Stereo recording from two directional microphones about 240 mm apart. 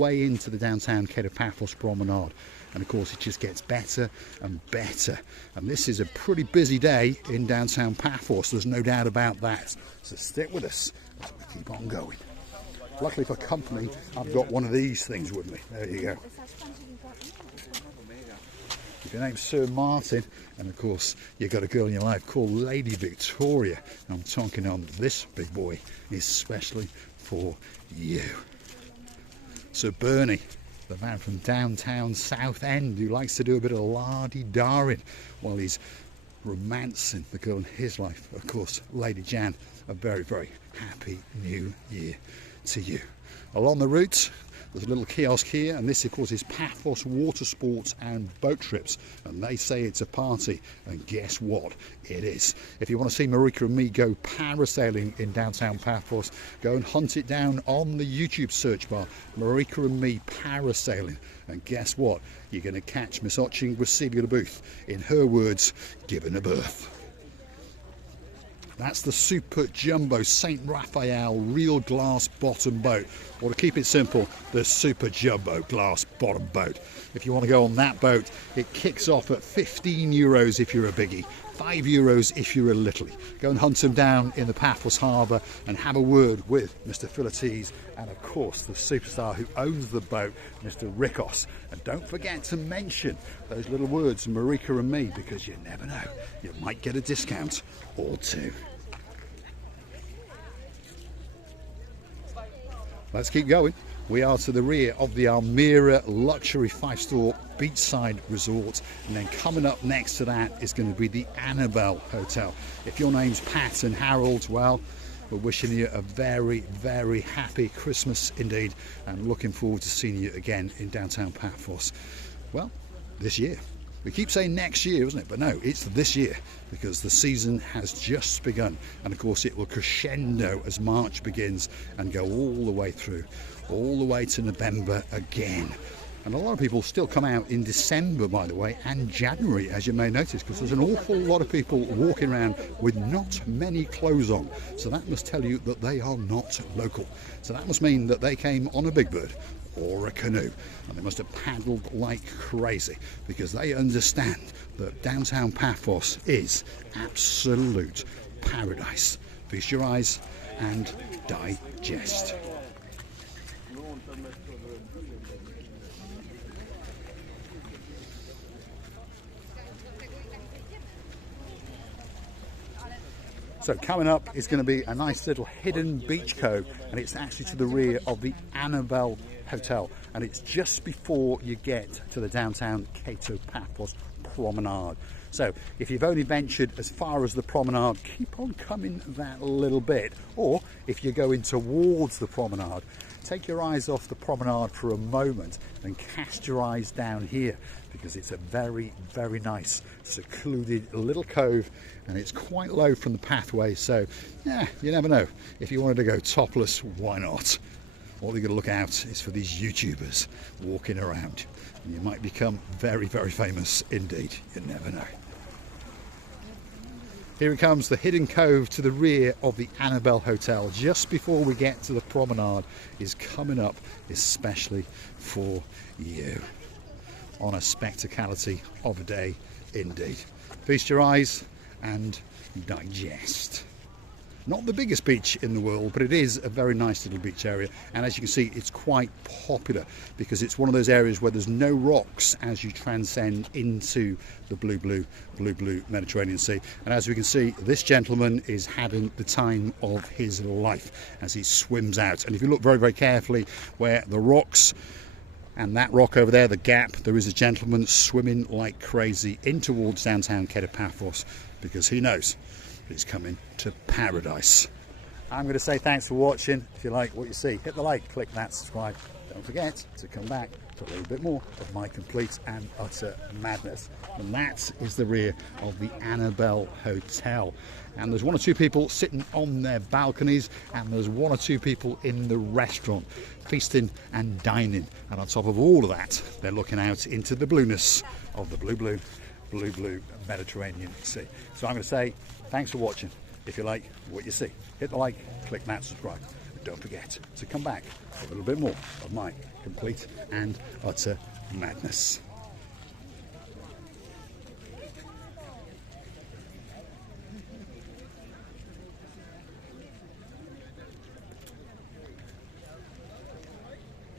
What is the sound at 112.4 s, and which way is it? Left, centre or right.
Speech, right.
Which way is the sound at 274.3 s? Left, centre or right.
Right.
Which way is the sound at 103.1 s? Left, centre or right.
Right.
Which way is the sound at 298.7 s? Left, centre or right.
Centre.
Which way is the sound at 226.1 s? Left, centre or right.
Right.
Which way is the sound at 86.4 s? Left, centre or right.
Centre.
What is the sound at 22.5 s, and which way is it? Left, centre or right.
Speech, right.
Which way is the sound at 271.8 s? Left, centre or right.
Centre.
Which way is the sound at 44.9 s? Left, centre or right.
Right.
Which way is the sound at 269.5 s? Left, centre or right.
Centre.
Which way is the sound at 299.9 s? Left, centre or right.
Right.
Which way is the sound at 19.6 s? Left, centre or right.
Right.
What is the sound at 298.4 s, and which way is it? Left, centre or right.
Speech, centre.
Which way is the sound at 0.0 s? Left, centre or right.
Right.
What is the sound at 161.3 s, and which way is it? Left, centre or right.
Speech, right.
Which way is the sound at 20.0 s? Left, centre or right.
Right.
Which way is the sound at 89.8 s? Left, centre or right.
Centre.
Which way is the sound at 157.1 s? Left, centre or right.
Right.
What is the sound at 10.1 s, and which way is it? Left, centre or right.
Speech, centre.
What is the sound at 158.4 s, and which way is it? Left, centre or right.
Speech, right.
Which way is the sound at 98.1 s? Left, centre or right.
Right.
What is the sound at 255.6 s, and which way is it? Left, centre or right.
Speech, right.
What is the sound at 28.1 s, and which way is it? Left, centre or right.
Speech, right.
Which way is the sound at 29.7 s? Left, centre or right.
Right.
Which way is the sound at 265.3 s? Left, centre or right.
Centre.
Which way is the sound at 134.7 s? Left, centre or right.
Right.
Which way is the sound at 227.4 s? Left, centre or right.
Right.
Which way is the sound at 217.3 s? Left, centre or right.
Right.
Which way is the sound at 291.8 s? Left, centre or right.
Centre.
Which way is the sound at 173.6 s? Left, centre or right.
Centre.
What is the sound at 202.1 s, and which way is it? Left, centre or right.
Speech, right.